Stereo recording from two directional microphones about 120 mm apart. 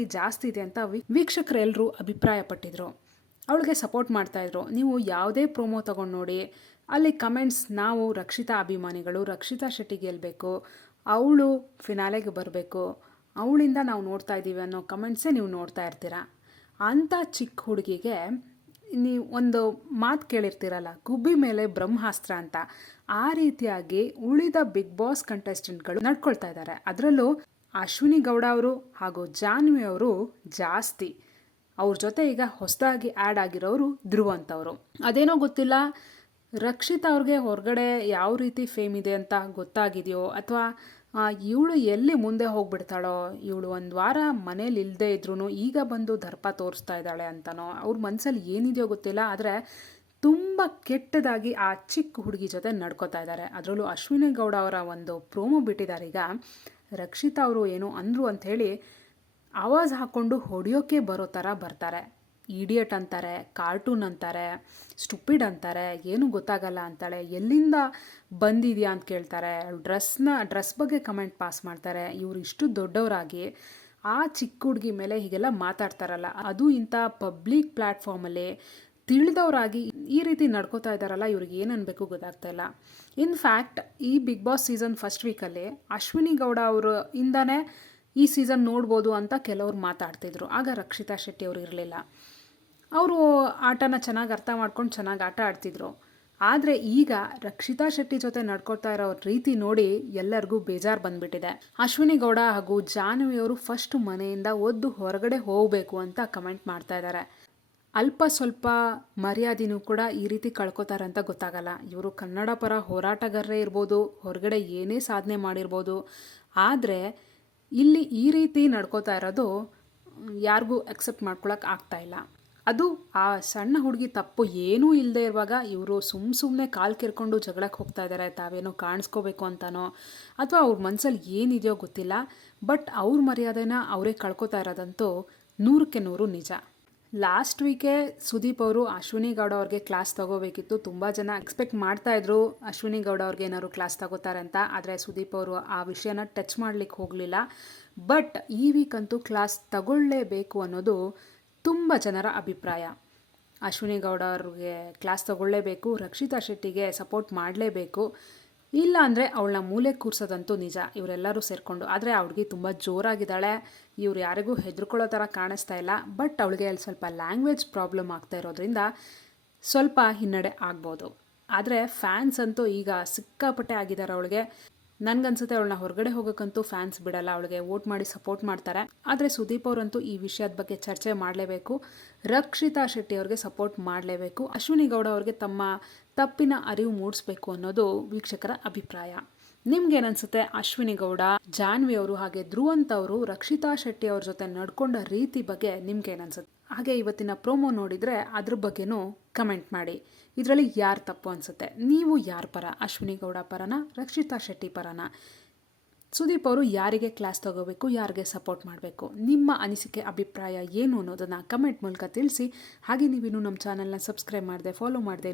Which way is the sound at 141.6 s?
25° left (ahead or behind).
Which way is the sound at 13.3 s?
25° left (ahead or behind).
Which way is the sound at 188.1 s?
30° left (ahead or behind).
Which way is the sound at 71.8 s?
30° left (ahead or behind).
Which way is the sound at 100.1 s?
20° left (ahead or behind).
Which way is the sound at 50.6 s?
25° left (ahead or behind).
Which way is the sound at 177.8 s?
25° left (ahead or behind).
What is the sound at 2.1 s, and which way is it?
Speech, 40° left (ahead or behind).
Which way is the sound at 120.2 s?
35° left (ahead or behind).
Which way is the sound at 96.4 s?
30° left (ahead or behind).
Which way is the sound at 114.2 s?
40° left (ahead or behind).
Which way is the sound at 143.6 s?
30° left (ahead or behind).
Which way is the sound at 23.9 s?
25° left (ahead or behind).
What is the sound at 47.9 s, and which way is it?
A woman's voice, 25° left (ahead or behind).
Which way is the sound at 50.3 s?
15° left (ahead or behind).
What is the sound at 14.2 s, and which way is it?
A woman's voice, 30° left (ahead or behind).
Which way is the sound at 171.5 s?
40° left (ahead or behind).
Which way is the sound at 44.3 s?
25° left (ahead or behind).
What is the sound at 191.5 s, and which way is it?
A woman's voice, 45° left (ahead or behind).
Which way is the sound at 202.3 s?
50° left (ahead or behind).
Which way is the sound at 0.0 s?
30° left (ahead or behind).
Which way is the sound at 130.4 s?
40° left (ahead or behind).